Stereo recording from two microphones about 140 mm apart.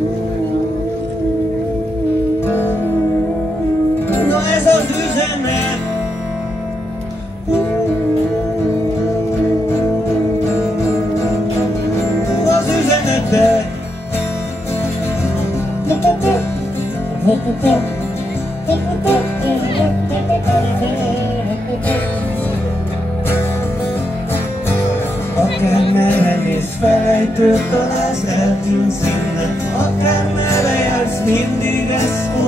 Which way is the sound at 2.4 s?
15° left (ahead or behind).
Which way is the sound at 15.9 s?
20° left (ahead or behind).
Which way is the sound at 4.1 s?
15° left (ahead or behind).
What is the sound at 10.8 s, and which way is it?
Music, 20° left (ahead or behind).